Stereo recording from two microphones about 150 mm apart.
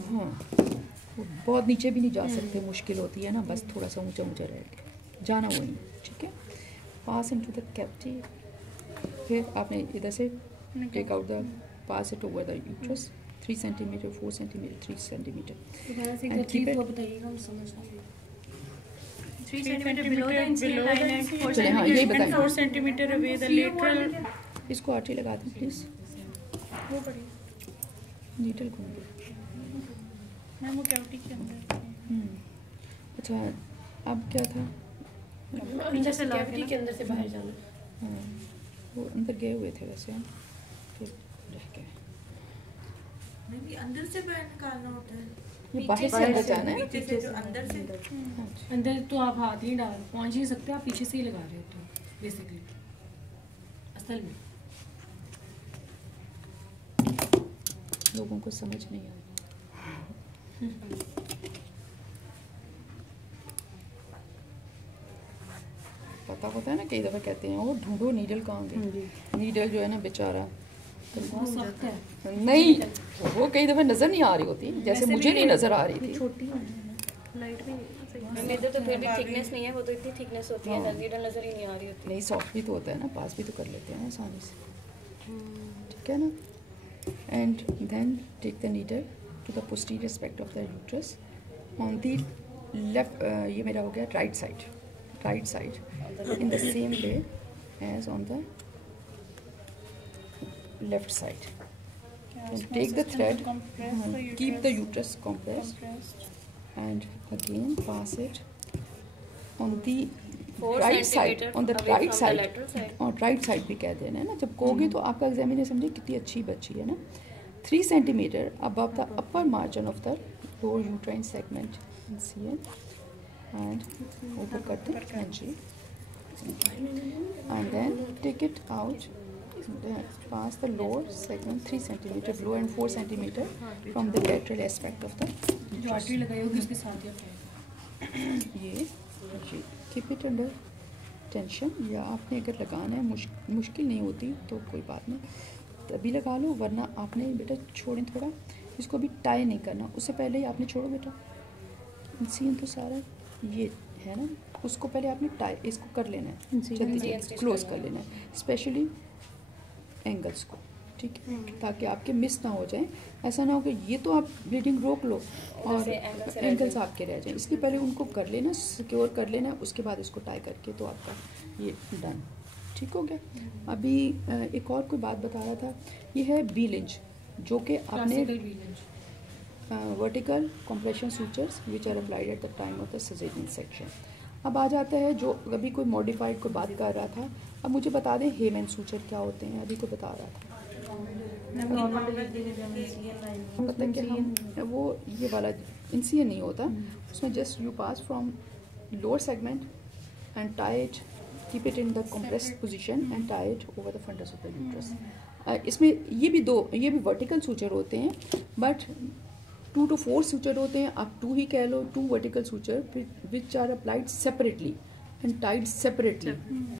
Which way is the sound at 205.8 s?
35° right (ahead or behind).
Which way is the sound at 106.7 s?
40° right (ahead or behind).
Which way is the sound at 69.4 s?
45° right (ahead or behind).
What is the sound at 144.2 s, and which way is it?
Speech, 45° right (ahead or behind).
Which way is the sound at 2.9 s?
45° right (ahead or behind).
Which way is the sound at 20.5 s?
65° right (ahead or behind).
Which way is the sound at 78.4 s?
45° right (ahead or behind).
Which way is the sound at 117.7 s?
40° right (ahead or behind).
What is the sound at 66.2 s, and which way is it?
A woman's voice, 35° right (ahead or behind).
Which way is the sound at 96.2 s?
15° left (ahead or behind).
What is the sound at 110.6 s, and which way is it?
Speech, 40° right (ahead or behind).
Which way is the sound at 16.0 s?
50° right (ahead or behind).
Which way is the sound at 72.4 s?
40° right (ahead or behind).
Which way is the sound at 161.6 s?
35° right (ahead or behind).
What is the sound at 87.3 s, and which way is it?
Speech, 45° right (ahead or behind).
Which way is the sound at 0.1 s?
45° right (ahead or behind).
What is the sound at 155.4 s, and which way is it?
A woman's voice, 40° right (ahead or behind).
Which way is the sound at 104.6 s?
35° right (ahead or behind).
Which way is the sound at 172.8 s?
45° right (ahead or behind).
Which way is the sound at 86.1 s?
60° right (ahead or behind).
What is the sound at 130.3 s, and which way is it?
A woman's voice, 40° right (ahead or behind).